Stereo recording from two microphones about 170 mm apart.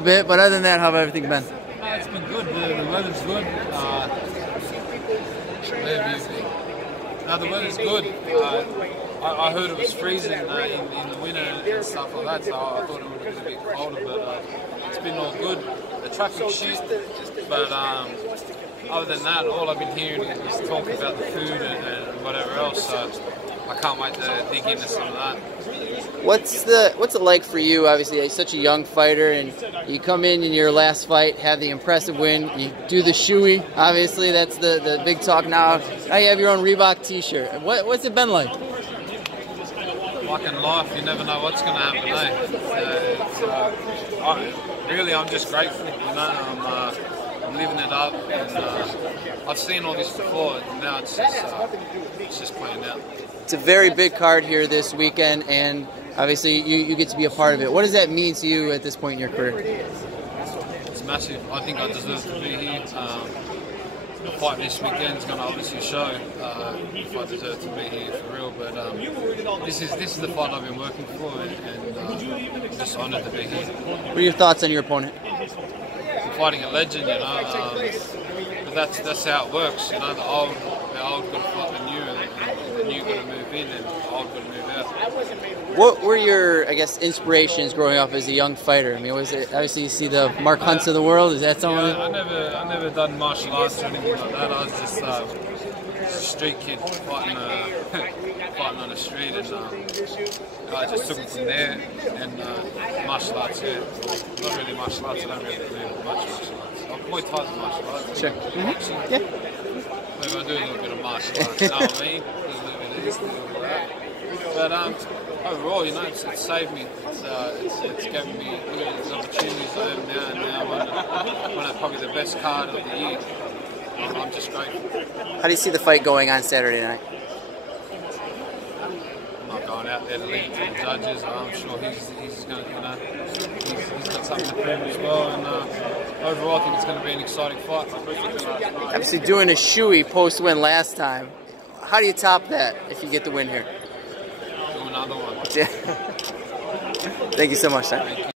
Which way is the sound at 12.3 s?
10° right (ahead or behind).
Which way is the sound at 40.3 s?
10° right (ahead or behind).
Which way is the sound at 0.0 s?
20° right (ahead or behind).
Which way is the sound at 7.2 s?
15° right (ahead or behind).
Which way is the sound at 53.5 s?
20° right (ahead or behind).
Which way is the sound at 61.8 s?
10° right (ahead or behind).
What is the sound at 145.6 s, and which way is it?
Speech, 15° right (ahead or behind).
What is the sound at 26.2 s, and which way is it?
Speech, 25° right (ahead or behind).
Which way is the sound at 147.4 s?
15° right (ahead or behind).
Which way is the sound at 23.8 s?
10° right (ahead or behind).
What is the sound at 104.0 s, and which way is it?
Speech, 65° right (ahead or behind).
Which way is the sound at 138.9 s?
15° right (ahead or behind).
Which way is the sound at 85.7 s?
25° right (ahead or behind).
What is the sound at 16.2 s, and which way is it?
A man's voice, 15° right (ahead or behind).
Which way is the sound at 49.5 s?
10° right (ahead or behind).